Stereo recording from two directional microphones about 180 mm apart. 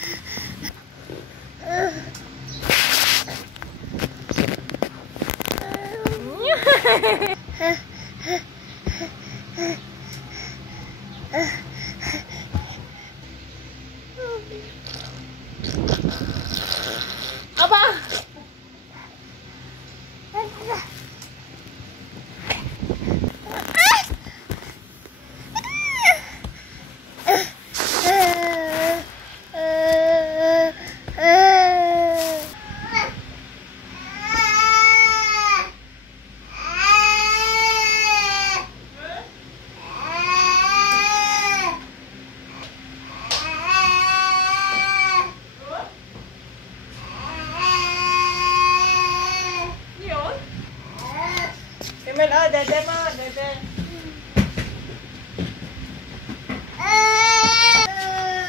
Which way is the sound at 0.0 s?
10° right (ahead or behind).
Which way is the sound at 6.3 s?
15° right (ahead or behind).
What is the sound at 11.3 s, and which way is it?
Babbling, 15° right (ahead or behind).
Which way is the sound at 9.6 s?
10° right (ahead or behind).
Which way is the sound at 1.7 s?
5° right (ahead or behind).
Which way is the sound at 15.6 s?
15° right (ahead or behind).